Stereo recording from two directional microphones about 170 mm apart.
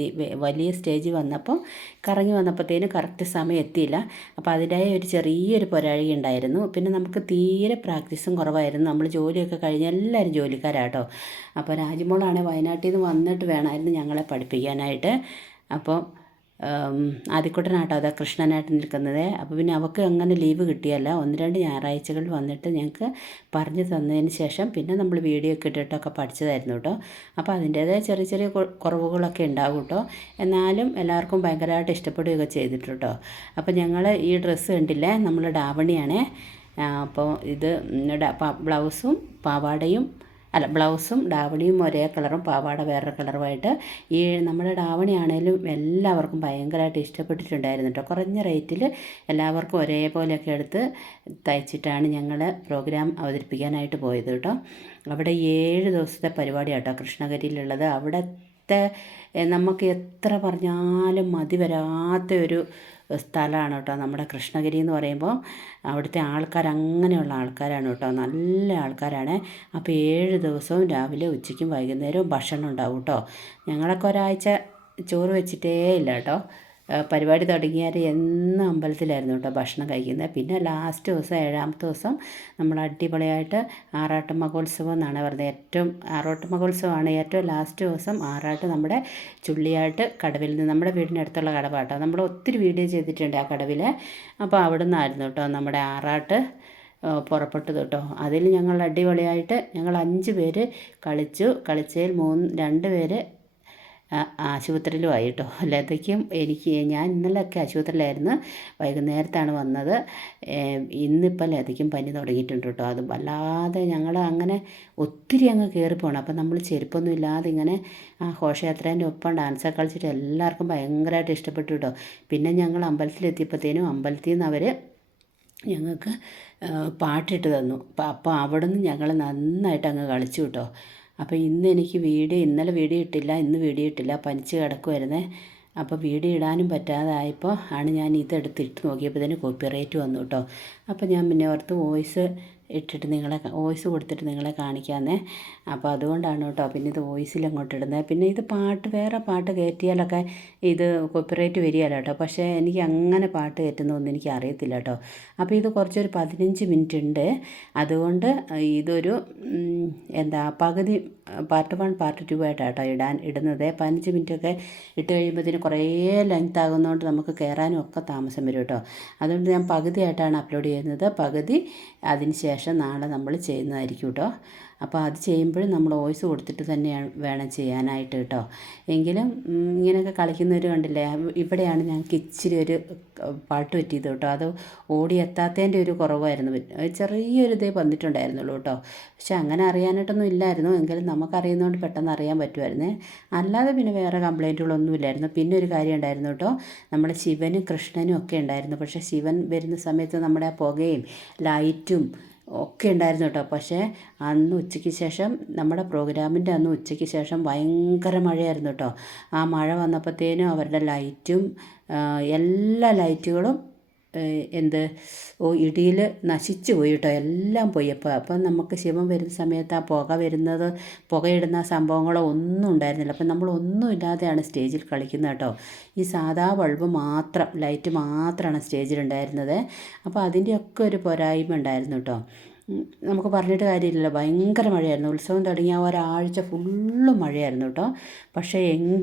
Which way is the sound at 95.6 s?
10° right (ahead or behind).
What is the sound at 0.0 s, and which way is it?
A woman's voice, 5° right (ahead or behind).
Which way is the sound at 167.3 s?
15° right (ahead or behind).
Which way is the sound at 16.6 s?
10° right (ahead or behind).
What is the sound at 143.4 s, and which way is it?
Speech, 5° right (ahead or behind).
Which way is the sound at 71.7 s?
10° right (ahead or behind).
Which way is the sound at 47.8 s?
20° right (ahead or behind).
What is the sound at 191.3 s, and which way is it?
Speech, 15° right (ahead or behind).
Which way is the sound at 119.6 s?
10° right (ahead or behind).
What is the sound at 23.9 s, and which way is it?
Speech, 15° right (ahead or behind).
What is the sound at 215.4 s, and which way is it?
Speech, 15° right (ahead or behind).